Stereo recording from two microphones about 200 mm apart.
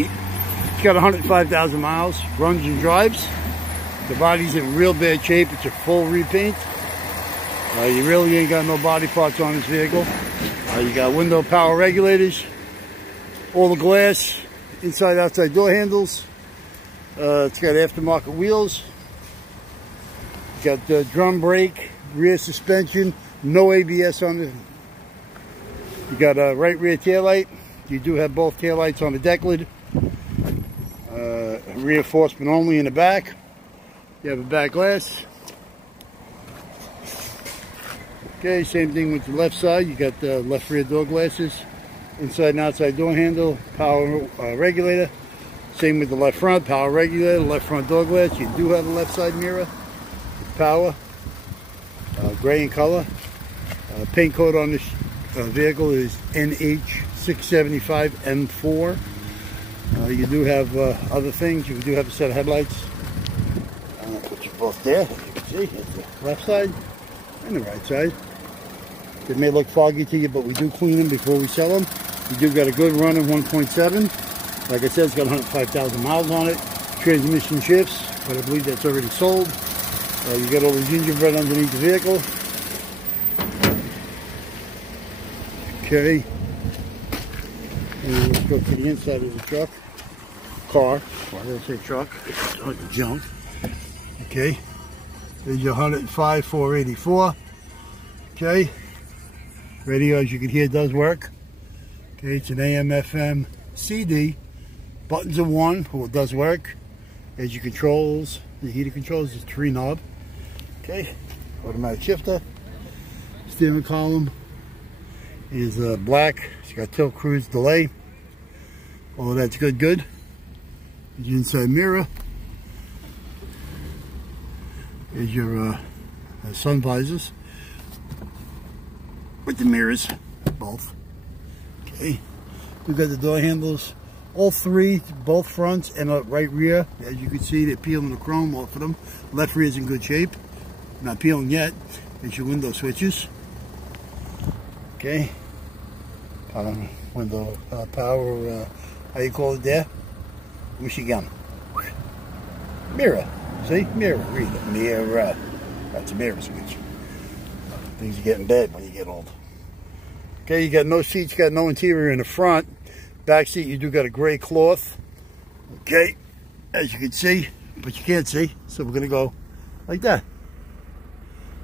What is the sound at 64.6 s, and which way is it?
Speech, 10° right (ahead or behind).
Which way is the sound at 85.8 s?
10° right (ahead or behind).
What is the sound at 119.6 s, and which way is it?
Speech, centre (ahead or behind).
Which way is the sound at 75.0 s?
5° right (ahead or behind).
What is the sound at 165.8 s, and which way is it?
Speech, 15° right (ahead or behind).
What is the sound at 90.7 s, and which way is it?
Speech, 25° right (ahead or behind).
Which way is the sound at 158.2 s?
Centre (ahead or behind).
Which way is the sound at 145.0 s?
10° right (ahead or behind).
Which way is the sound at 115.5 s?
10° right (ahead or behind).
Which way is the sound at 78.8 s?
10° right (ahead or behind).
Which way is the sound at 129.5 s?
5° right (ahead or behind).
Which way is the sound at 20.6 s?
10° right (ahead or behind).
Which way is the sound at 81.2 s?
10° right (ahead or behind).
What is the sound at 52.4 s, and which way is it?
Speech, centre (ahead or behind).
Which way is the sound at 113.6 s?
25° right (ahead or behind).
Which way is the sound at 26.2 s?
10° right (ahead or behind).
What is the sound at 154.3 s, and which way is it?
Speech, 55° right (ahead or behind).